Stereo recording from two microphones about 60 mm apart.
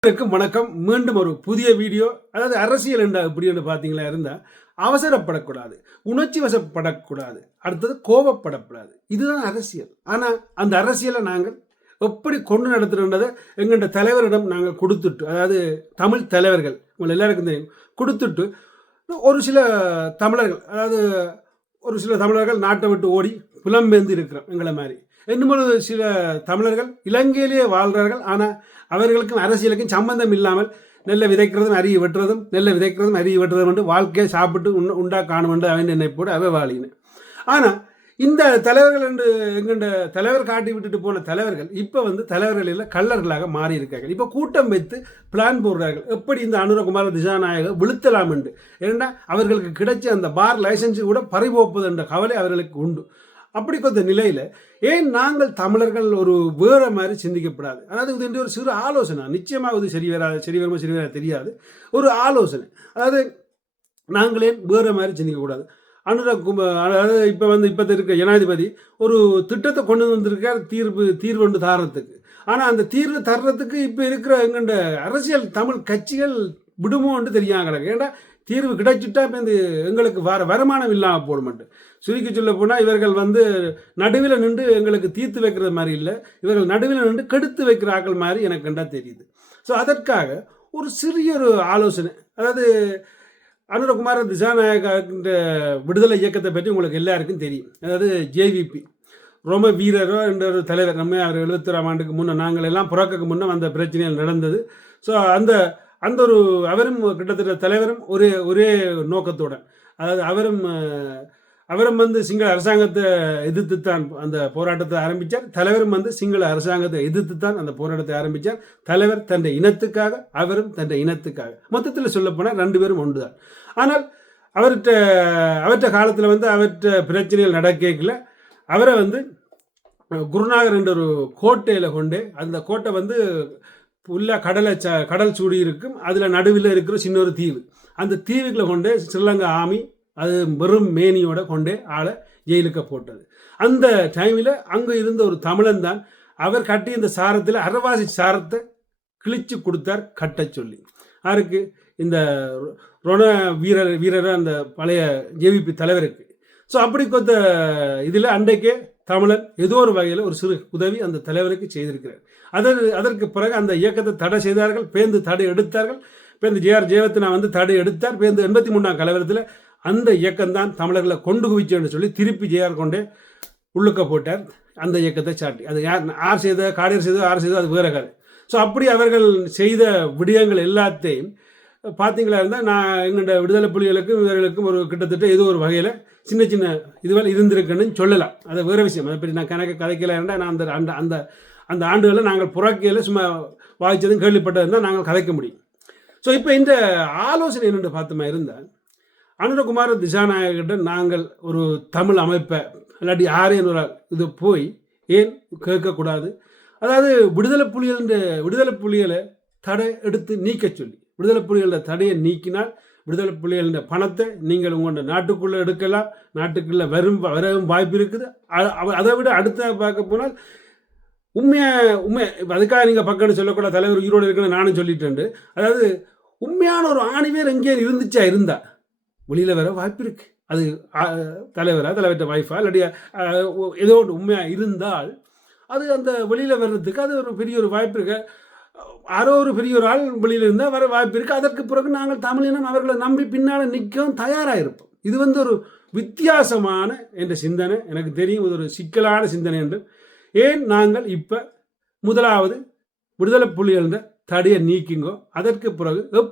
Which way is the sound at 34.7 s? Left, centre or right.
Right.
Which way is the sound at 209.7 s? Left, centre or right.
Right.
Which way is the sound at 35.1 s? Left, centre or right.
Right.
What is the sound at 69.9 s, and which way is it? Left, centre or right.
Speech, right.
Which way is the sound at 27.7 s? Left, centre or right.
Right.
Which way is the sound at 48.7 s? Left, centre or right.
Right.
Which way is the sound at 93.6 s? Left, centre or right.
Right.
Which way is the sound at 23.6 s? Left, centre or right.
Right.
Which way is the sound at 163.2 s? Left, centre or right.
Right.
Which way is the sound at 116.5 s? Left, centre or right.
Right.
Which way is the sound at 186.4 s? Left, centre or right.
Right.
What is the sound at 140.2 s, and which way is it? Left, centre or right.
Speech, right.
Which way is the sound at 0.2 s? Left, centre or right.
Right.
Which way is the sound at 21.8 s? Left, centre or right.
Right.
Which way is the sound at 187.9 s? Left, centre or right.
Right.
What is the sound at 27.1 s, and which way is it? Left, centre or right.
Speech, right.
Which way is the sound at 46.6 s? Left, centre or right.
Right.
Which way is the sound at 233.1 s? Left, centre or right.
Right.